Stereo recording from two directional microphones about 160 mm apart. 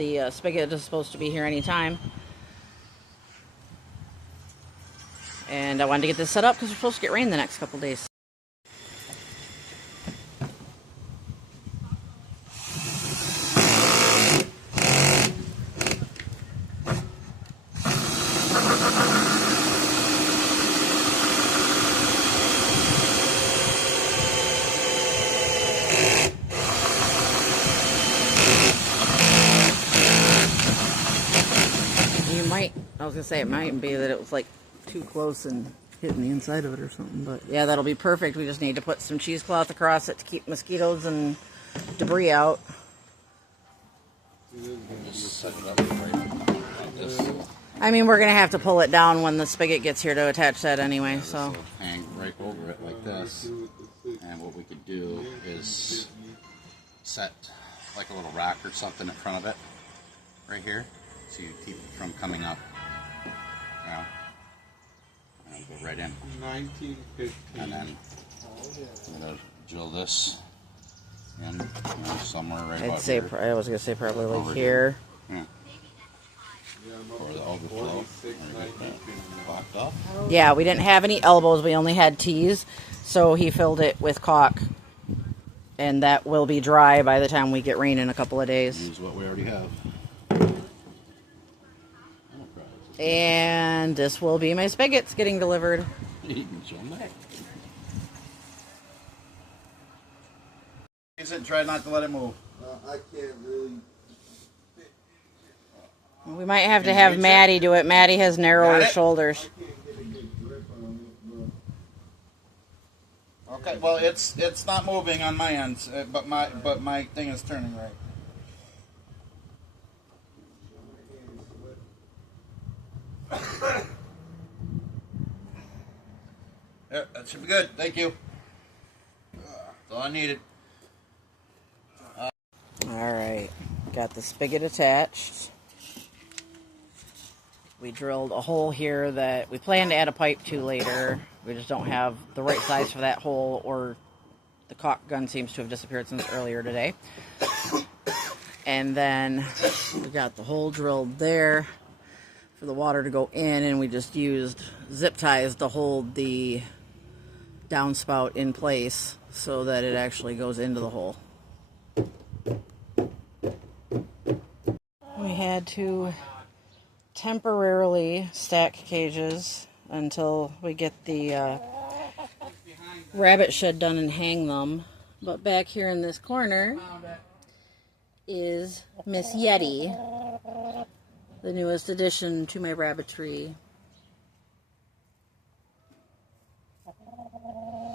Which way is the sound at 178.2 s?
25° left (ahead or behind).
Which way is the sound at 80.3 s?
10° right (ahead or behind).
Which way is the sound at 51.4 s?
25° left (ahead or behind).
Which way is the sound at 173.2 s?
40° left (ahead or behind).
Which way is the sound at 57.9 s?
25° left (ahead or behind).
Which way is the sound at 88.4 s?
Centre (ahead or behind).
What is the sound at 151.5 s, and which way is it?
Speech, 10° right (ahead or behind).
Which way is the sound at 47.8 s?
15° right (ahead or behind).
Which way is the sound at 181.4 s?
25° left (ahead or behind).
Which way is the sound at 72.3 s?
30° left (ahead or behind).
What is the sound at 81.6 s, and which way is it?
Speech, 40° left (ahead or behind).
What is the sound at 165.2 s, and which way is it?
Speech, 30° left (ahead or behind).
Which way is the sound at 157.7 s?
20° right (ahead or behind).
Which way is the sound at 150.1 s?
35° right (ahead or behind).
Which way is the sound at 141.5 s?
10° left (ahead or behind).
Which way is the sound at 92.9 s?
5° left (ahead or behind).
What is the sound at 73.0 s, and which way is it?
Speech, 10° right (ahead or behind).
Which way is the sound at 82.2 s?
10° left (ahead or behind).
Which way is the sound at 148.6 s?
Centre (ahead or behind).